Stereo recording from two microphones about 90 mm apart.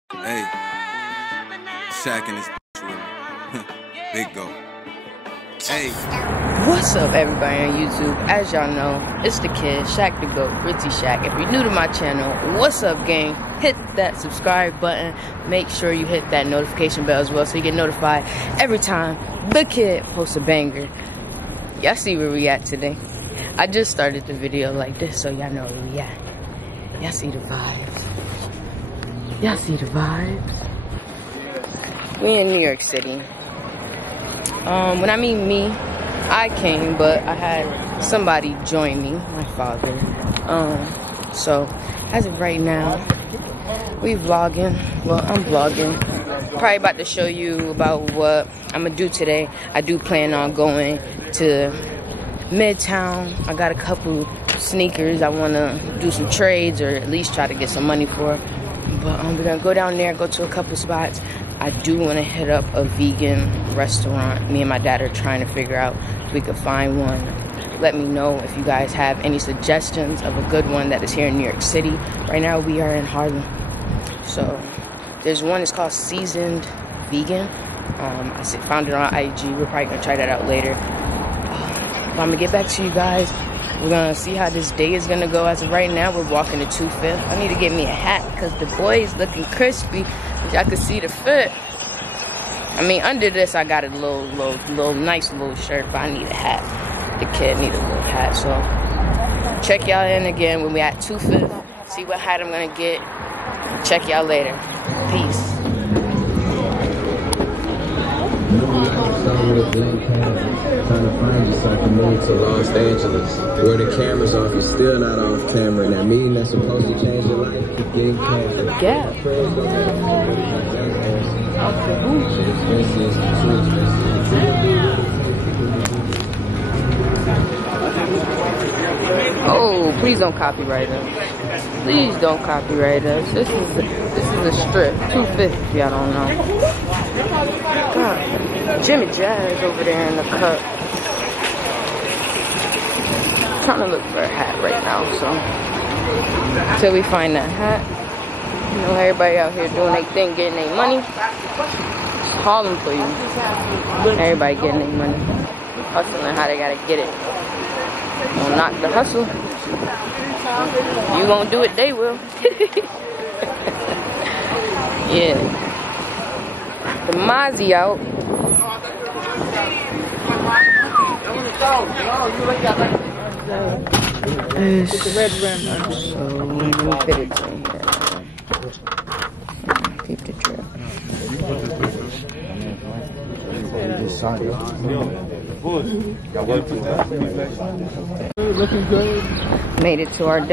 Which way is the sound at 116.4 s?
20° left (ahead or behind).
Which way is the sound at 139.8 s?
15° left (ahead or behind).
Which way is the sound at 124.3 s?
20° left (ahead or behind).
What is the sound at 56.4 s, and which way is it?
Speech, 5° right (ahead or behind).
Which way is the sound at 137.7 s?
20° right (ahead or behind).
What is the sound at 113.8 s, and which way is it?
Speech, 15° right (ahead or behind).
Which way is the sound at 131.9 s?
15° right (ahead or behind).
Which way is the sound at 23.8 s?
15° right (ahead or behind).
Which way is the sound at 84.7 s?
15° right (ahead or behind).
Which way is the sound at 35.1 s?
20° right (ahead or behind).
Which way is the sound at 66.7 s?
15° right (ahead or behind).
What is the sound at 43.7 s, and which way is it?
Speech, 20° right (ahead or behind).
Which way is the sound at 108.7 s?
20° right (ahead or behind).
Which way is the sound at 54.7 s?
15° right (ahead or behind).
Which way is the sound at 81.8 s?
20° left (ahead or behind).